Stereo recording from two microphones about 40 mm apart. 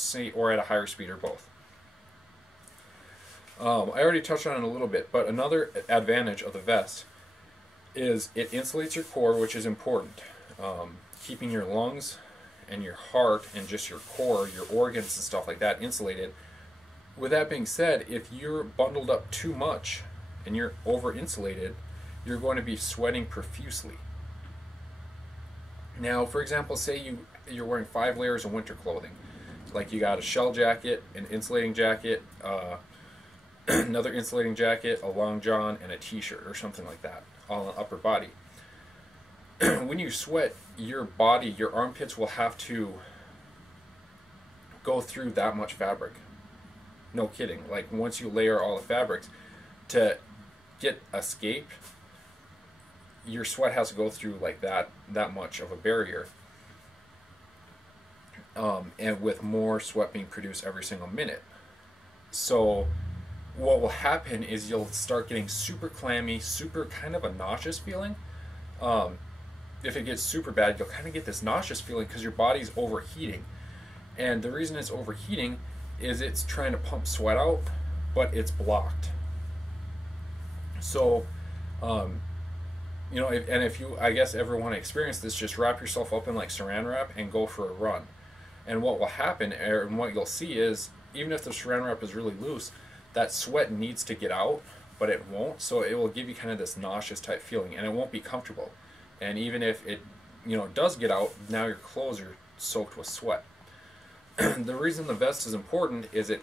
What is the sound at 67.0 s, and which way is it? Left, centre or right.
Speech, centre.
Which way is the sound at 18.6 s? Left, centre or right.
Centre.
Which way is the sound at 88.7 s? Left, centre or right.
Centre.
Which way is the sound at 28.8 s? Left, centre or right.
Centre.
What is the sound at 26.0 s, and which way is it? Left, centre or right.
Speech, centre.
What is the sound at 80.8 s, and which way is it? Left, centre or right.
Speech, centre.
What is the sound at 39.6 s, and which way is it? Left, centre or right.
Speech, centre.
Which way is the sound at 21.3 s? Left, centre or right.
Centre.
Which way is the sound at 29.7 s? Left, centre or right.
Centre.